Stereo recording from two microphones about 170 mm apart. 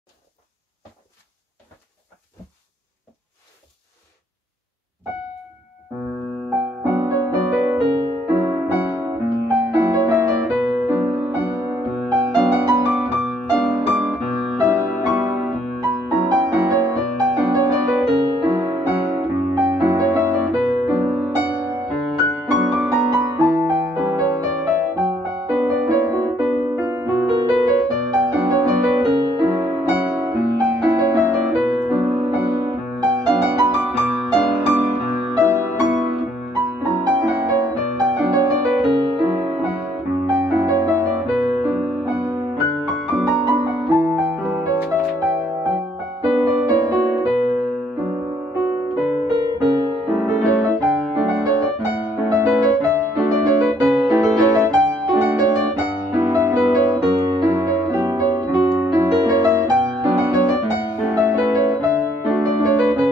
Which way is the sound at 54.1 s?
20° right (ahead or behind).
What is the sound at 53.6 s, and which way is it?
Music, centre (ahead or behind).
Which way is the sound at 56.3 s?
20° right (ahead or behind).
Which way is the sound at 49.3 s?
25° right (ahead or behind).